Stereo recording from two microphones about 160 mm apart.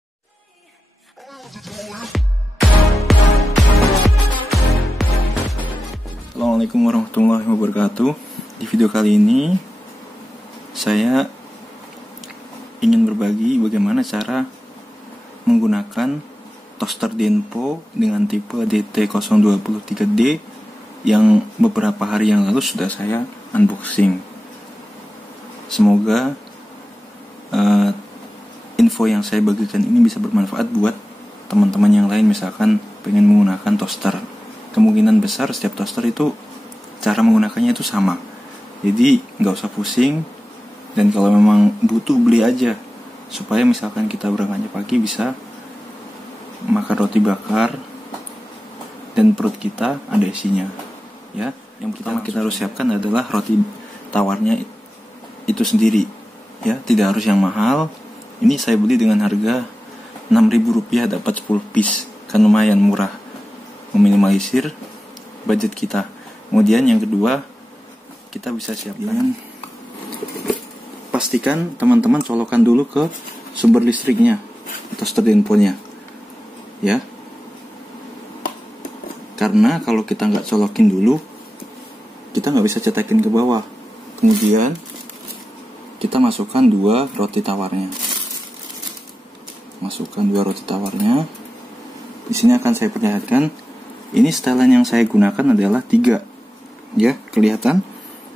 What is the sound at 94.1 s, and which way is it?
Speech, centre (ahead or behind).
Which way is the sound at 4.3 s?
Centre (ahead or behind).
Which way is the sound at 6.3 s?
Centre (ahead or behind).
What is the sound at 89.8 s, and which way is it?
Speech, 35° right (ahead or behind).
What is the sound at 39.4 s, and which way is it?
Speech, centre (ahead or behind).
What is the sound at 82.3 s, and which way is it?
Speech, 20° right (ahead or behind).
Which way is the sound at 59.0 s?
Centre (ahead or behind).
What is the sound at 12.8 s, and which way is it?
Speech, centre (ahead or behind).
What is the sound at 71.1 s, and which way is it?
Speech, 5° right (ahead or behind).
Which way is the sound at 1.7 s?
Centre (ahead or behind).